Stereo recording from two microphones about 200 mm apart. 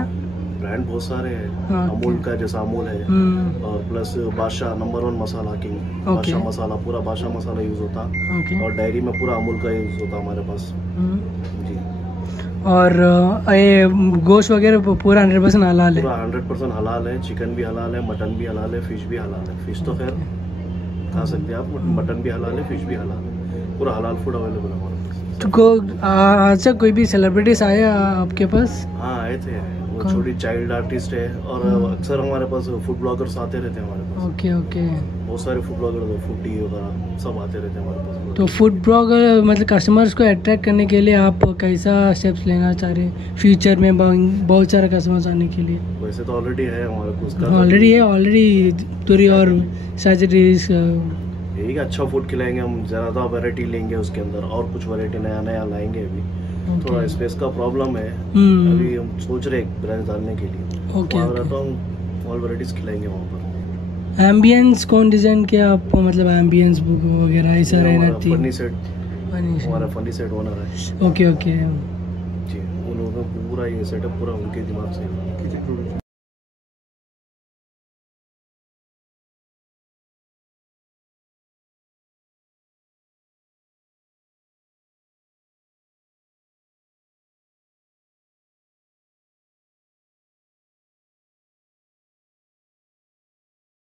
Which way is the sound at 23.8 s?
5° left (ahead or behind).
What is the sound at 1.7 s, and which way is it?
Speech, 15° left (ahead or behind).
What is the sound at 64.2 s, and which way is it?
Speech, 30° left (ahead or behind).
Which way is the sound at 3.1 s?
15° left (ahead or behind).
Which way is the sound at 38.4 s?
20° left (ahead or behind).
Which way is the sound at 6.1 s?
15° left (ahead or behind).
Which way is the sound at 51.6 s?
Centre (ahead or behind).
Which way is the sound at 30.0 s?
Centre (ahead or behind).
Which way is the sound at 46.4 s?
Centre (ahead or behind).